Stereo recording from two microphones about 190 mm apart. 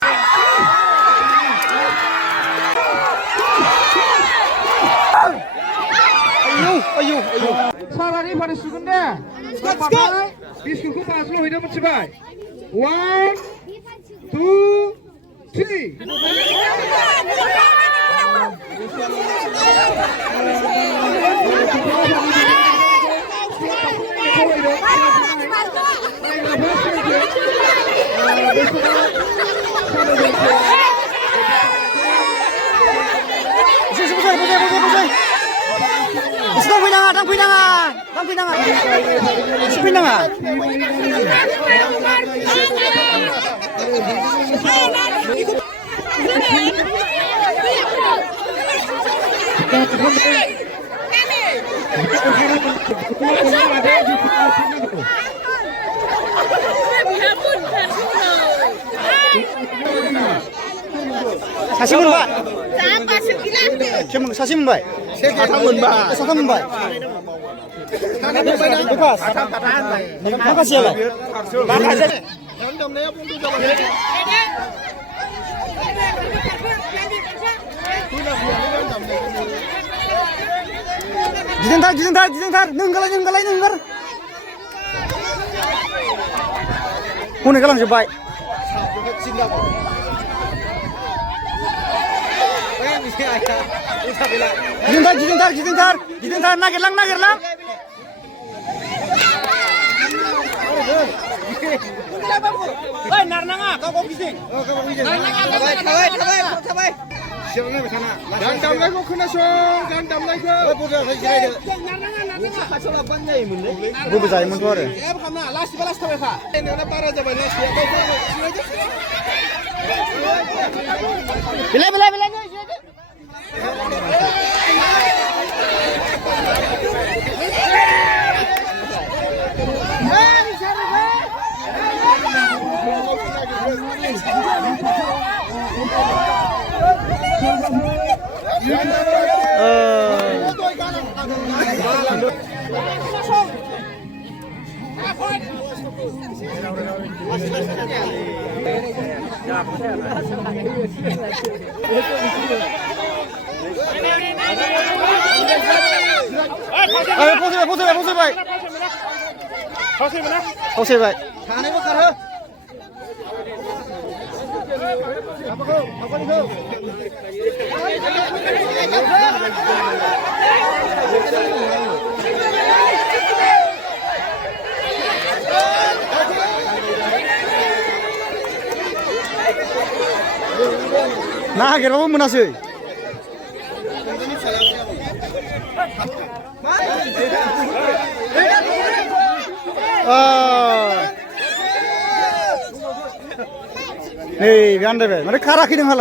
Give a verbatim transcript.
आयु आयु सारानि फारि सुगोन दे बाथाय बिस्कुटखौ बाज्ल' हैनो मोनथिबाय one two three Stop pinang, tang pinang, tang pinang, stop pinang. 사십 문바이. 사십 문바이. 사십 문바이. 사십 문바이. Lepas. Makasih ya. Makasih. Jidentar, jidentar, jidentar. Nenggal, nenggal, nenggal. Hune kalang sebaik. Jidentar, jidentar, jidentar, jidentar. Nagerlang, nagerlang. Oi, narnanga, kau kau bising. Oh, kau bising. Narnanga, kawai, kawai, kawai, kawai. Siapa ni sana? Dan damai kau kena song, dan damai kau. Oh, boleh, saya kira dia. Narnanga, narnanga. Kacau lapan ni, mungkin. Aku berjaya mentor. Eh, bukan nak. Last, last kau kah? Ini nak para jabat last. Kau kau. Bila, bila, bila ni. Ayo, posisi, posisi, posisi baik. Posisi mana? Posisi baik. Thane ko kar. Apa ko? Apa ni ko? Nah, kira apa menasih? Oh, hey, biar deh, mereka karak ini malah.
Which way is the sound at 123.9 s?
45° left (ahead or behind).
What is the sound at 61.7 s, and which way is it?
Speech, 5° left (ahead or behind).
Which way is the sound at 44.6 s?
35° left (ahead or behind).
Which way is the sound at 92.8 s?
60° left (ahead or behind).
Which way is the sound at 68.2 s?
55° left (ahead or behind).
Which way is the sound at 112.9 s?
55° right (ahead or behind).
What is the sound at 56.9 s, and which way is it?
Chatter, 60° right (ahead or behind).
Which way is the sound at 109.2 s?
65° left (ahead or behind).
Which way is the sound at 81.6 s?
20° left (ahead or behind).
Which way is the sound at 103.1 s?
10° right (ahead or behind).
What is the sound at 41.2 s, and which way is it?
Speech, 60° left (ahead or behind).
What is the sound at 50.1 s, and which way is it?
Chatter, 45° left (ahead or behind).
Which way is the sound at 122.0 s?
10° right (ahead or behind).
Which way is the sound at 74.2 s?
60° left (ahead or behind).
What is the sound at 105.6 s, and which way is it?
Speech, 55° right (ahead or behind).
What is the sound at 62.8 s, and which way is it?
Chatter, 70° left (ahead or behind).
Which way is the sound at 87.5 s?
10° left (ahead or behind).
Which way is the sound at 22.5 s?
40° right (ahead or behind).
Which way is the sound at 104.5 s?
65° left (ahead or behind).